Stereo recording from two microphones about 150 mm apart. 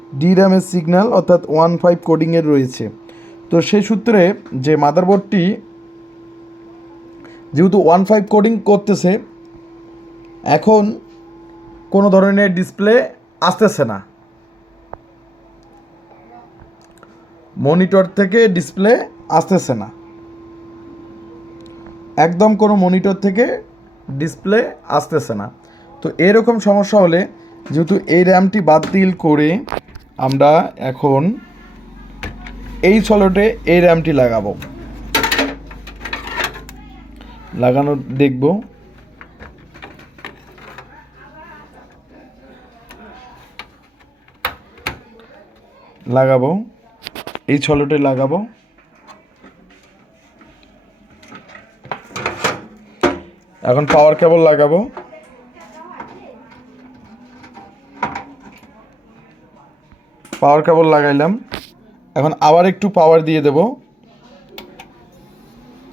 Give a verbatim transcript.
ডিরামের signal অর্থাৎ one five কোডিংয়ের রয়েছে। তো সেই সূত্রে যে মাদারবোর্ডটি যেহেতু ওয়ান ফাইভ কোডিং করতেছে, এখন কোনো ধরনের ডিসপ্লে আসতেছে না, মনিটর থেকে ডিসপ্লে আসতেছে না, একদম কোনো মনিটর থেকে ডিসপ্লে আসতেছে না। তো এরকম সমস্যা হলে যেহেতু এই র্যামটি বাতিল করে আমরা এখন এই সলটে এই র্যামটি লাগাবো, লাগানো দেখব। লাগাবো এই সলটে লাগাবো। এখন পাওয়ার কেবল লাগাবো। পাওয়ার কেবল লাগাইলাম, এখন আবার একটু পাওয়ার দিয়ে দেব।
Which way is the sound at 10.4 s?
40° left (ahead or behind).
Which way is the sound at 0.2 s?
15° left (ahead or behind).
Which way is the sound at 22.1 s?
25° left (ahead or behind).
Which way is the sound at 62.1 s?
Centre (ahead or behind).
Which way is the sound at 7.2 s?
20° left (ahead or behind).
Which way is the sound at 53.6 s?
45° left (ahead or behind).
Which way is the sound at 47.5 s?
30° left (ahead or behind).